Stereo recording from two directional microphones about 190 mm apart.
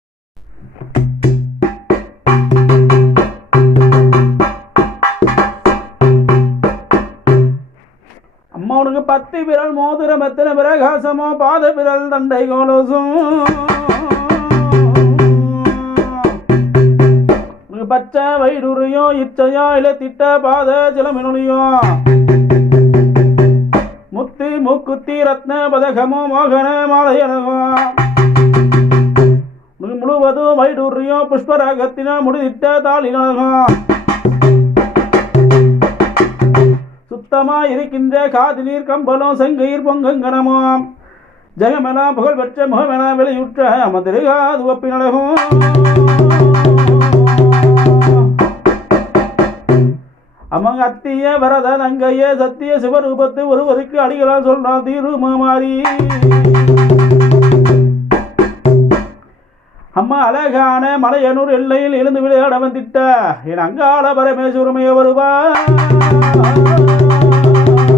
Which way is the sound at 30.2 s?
5° left (ahead or behind).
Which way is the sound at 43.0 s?
10° left (ahead or behind).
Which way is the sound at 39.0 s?
5° left (ahead or behind).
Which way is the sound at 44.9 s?
5° left (ahead or behind).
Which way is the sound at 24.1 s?
5° left (ahead or behind).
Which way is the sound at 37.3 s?
5° left (ahead or behind).